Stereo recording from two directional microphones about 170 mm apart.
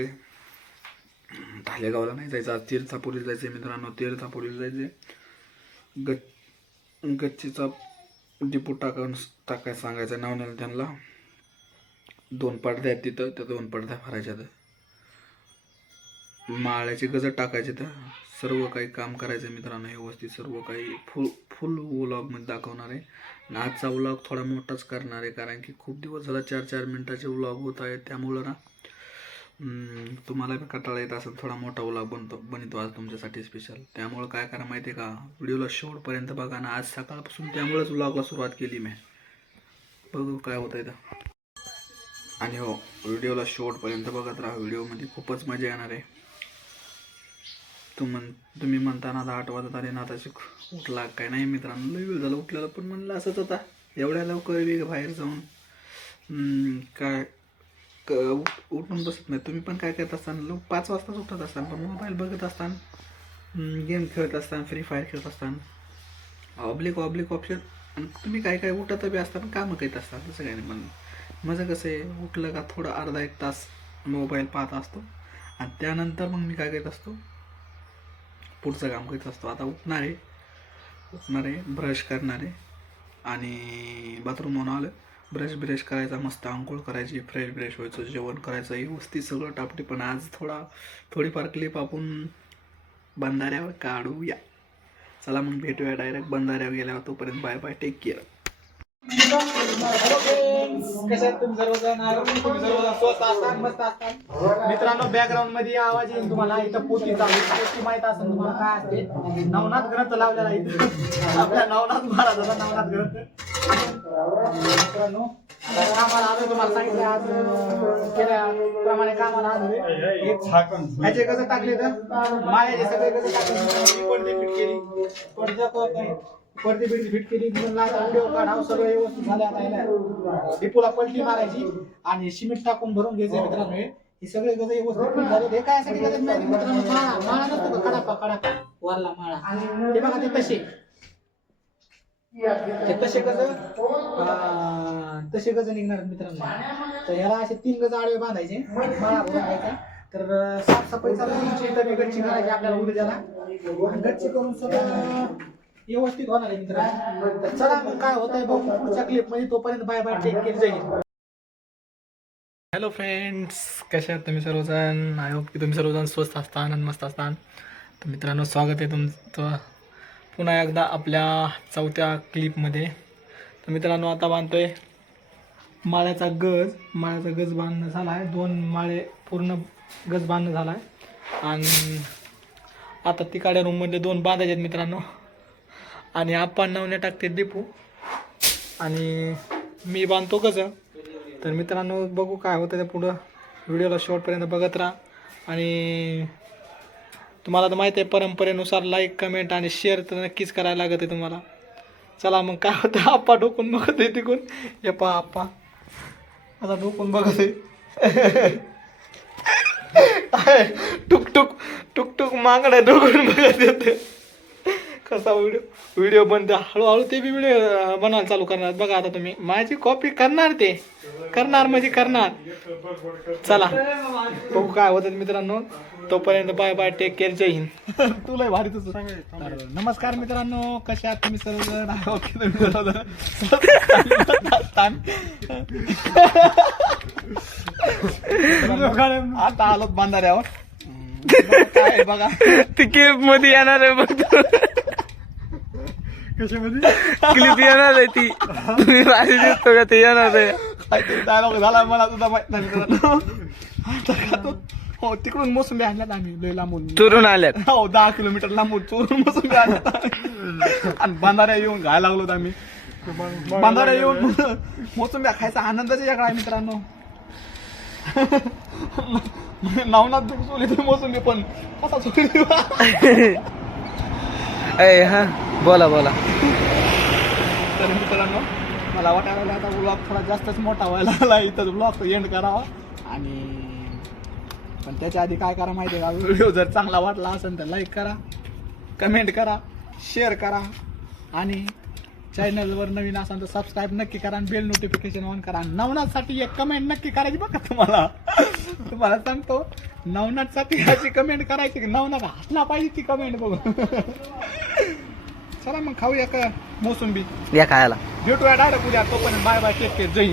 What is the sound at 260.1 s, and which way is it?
Speech, 15° left (ahead or behind).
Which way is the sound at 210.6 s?
5° right (ahead or behind).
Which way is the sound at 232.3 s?
40° left (ahead or behind).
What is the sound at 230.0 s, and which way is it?
Speech, 40° left (ahead or behind).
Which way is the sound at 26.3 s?
5° left (ahead or behind).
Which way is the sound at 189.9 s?
Centre (ahead or behind).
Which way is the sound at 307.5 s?
15° left (ahead or behind).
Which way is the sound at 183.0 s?
15° right (ahead or behind).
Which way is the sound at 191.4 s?
10° left (ahead or behind).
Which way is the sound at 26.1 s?
15° right (ahead or behind).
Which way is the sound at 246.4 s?
15° left (ahead or behind).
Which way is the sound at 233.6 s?
10° left (ahead or behind).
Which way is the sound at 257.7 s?
50° left (ahead or behind).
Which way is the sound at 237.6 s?
10° left (ahead or behind).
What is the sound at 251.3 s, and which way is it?
A man's voice, 30° left (ahead or behind).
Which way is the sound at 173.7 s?
5° right (ahead or behind).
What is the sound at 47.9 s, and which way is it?
Speech, 10° left (ahead or behind).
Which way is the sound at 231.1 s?
10° left (ahead or behind).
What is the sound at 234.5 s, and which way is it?
Speech, 40° left (ahead or behind).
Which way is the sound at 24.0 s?
5° left (ahead or behind).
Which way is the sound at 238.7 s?
10° left (ahead or behind).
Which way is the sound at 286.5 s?
45° left (ahead or behind).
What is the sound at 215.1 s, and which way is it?
A man's voice, centre (ahead or behind).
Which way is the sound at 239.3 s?
45° left (ahead or behind).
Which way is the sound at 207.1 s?
Centre (ahead or behind).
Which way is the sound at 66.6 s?
5° left (ahead or behind).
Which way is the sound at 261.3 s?
45° left (ahead or behind).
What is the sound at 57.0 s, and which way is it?
Speech, 5° left (ahead or behind).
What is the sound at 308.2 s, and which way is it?
Speech, 40° left (ahead or behind).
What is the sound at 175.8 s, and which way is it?
Speech, 15° right (ahead or behind).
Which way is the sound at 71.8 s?
5° left (ahead or behind).